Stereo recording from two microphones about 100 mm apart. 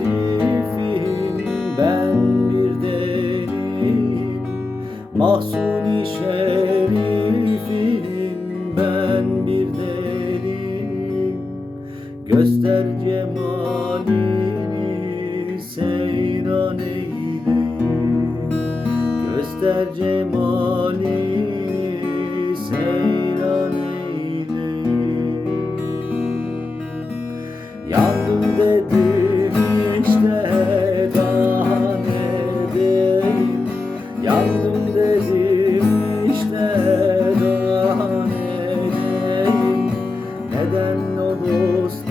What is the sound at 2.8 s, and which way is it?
Music, 60° right (ahead or behind).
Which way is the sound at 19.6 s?
55° right (ahead or behind).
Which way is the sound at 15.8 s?
55° right (ahead or behind).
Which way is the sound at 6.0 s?
60° right (ahead or behind).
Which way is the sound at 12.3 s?
55° right (ahead or behind).